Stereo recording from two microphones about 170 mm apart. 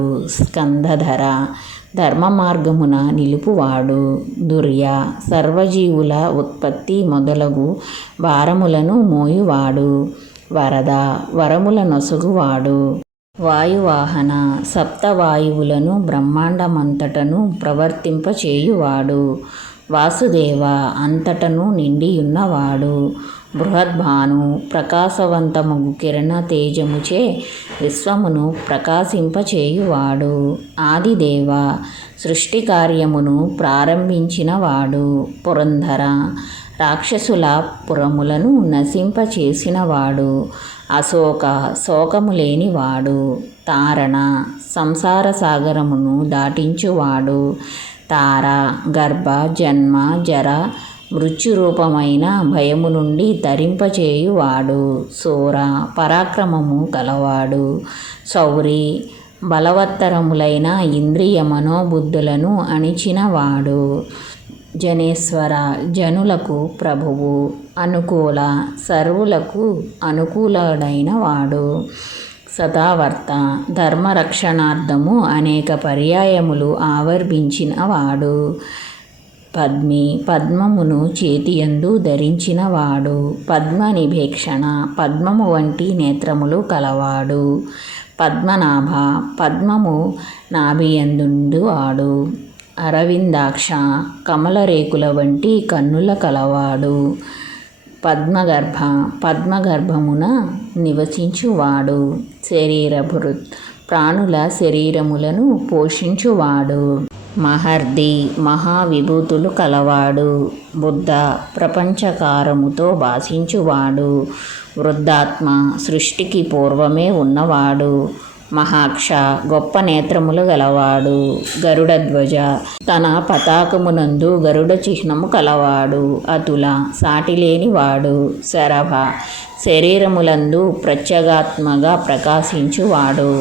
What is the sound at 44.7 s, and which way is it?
Speech, 30° right (ahead or behind).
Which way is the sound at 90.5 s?
35° right (ahead or behind).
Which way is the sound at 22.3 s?
35° right (ahead or behind).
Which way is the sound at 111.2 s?
40° right (ahead or behind).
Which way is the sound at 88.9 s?
35° right (ahead or behind).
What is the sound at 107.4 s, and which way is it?
Speech, 40° right (ahead or behind).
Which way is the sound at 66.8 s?
30° right (ahead or behind).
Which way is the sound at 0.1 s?
35° right (ahead or behind).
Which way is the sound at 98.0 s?
30° right (ahead or behind).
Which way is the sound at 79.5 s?
35° right (ahead or behind).